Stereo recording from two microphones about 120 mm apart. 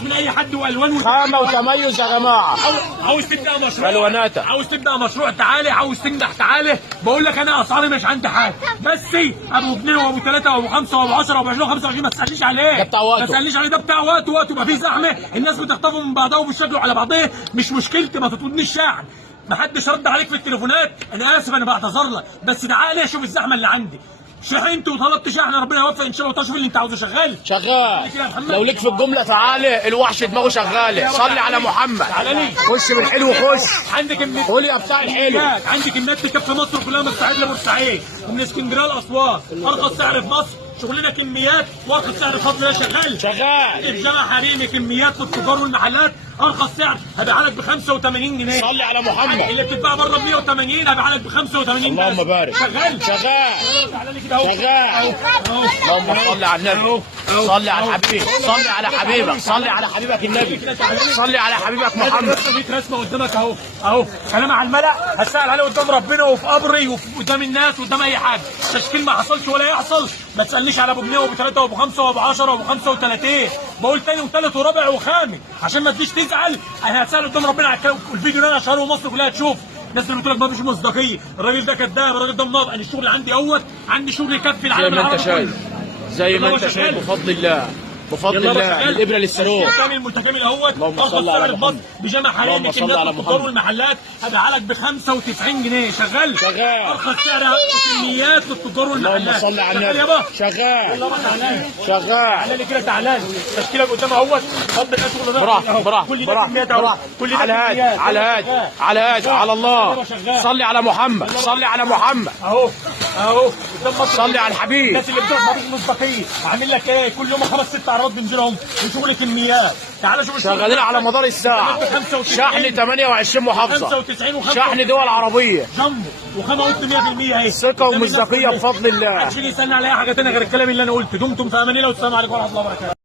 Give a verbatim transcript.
من اي حد والوان خامه وتميز يا جماعه. عاوز تبدا مشروع الواناتا، عاوز تبدا مشروع تعالى، عاوز تنجح تعالى. بقول لك انا اسعاري مش عندي حاجه، بس ابو اثنين وابو ثلاثه وابو خمسه وابو عشره وابو عشرين وخمسه وعشرين ما تسالنيش عليه، ده بتاع وقته، ما تسالنيش عليه، ده بتاع وقت وقت يبقى فيه زحمه، الناس بتخطفوا من بعضها وبيشكلوا على بعضها، مش مشكلتي، ما تطردنيش شعب. محدش رد عليك في التليفونات، انا اسف انا بعتذر لك، بس تعالى شوف الزحمه اللي عندي. شحنت وطلبت شحن، ربنا يوفق ان شاء الله وتشوف اللي انت عاوزه. شغال شغال لو ليك في الجمله تعالى، الوحش دماغه شغاله. صلي على محمد. تعالى لي خش بالحلو، خش عندك النت، قول يا بتاع الحلو، عندك النت تكفي مصر كلها من الصعيد لبورسعيد ومن اسكندريه لاسوان، ارخص سعر في مصر، شغلنا كميات وارخص سعر بفضل الله. شغال شغال الجامع حريمي، كميات في التجار والمحلات، ارخص سعر هبيعها لك ب خمسة وثمانين جنيه. صلي على محمد. اللي بتتباع بره ب مية وثمانين هبيعها لك ب خمسة وثمانين. اللهم بارك. شغال شغال شغال. اللهم صل على النبي، صلي على الحبيب، صلي على حبيبك، صلي على حبيبك النبي، صلي على حبيبك محمد. في رسمه قدامك اهو اهو، كلام على الملأ هتسأل عليه قدام ربنا وفي قبري وقدام الناس وقدام اي حاجه. تشكيل ما حصلش ولا يحصل، ما تسالنيش على ابو جنيه وابو ثلاثه وابو خمسه وابو عشره وابو خمسه وثلاثين. بقول تاني وثالث ورابع وخامس عشان ما تجيش تزعل. انا هتسال قدام ربنا على الكلام، الفيديو اللي انا شهره ومصر كلها تشوف. الناس اللي بتقول لك ما فيش مصداقيه، الراجل ده كذاب، الراجل ده منافق. انا الشغل عندي اهوت، عندي شغل يكفي العالم العربي كله زي ما انت شايف بفضل الله، بفضل الله. الابره للصاروخ كامل متكامل اهوت، ارخص سعر في مصر بجامع حريمي، كميات التجار والمحلات هبيعها لك ب خمسة وتسعين جنيه. شغال شغال ارخص سعر كميات للتجار والمحلات. اللهم صل على النبي. شغال شغال. تعالى كده، تعالى تشكيلك قدام اهوت، فضل الله شغل براحتك براحتك. كل ده كميات اهو، كل ده على هادي على هادي على هادي على الله. صلي على محمد، صلي على محمد اهو اهو قدام مصر. صلي على الحبيب. الناس اللي بتقول ما فيش مصداقيه، عامل لك ايه؟ كل يوم خمس ست عربات بنجيلهم وشغل كميات. تعالى شوف شغالين على مدار الساعه، شحن ثمانية وعشرين محافظه، خمسة وتسعين شحن دول عربيه، جنبه وخامه قلت مية بالمية اهي، ثقه ومصداقيه بفضل الله. محدش يجي يسالني على اي حاجه ثانيه غير الكلام اللي انا قلته. دمتم في امان الله والسلام عليكم ورحمه الله وبركاته.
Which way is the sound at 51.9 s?
90° left.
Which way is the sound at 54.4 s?
90° left.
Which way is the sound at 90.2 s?
55° left (ahead or behind).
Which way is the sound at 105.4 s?
Centre (ahead or behind).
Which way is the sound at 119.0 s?
35° left (ahead or behind).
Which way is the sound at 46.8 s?
40° left (ahead or behind).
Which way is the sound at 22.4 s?
25° left (ahead or behind).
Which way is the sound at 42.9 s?
75° left (ahead or behind).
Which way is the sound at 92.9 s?
55° left (ahead or behind).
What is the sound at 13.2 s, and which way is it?
A man's voice, 15° left (ahead or behind).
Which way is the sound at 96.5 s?
90° left.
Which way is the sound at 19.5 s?
20° left (ahead or behind).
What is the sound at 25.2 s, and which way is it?
A man's voice, 25° left (ahead or behind).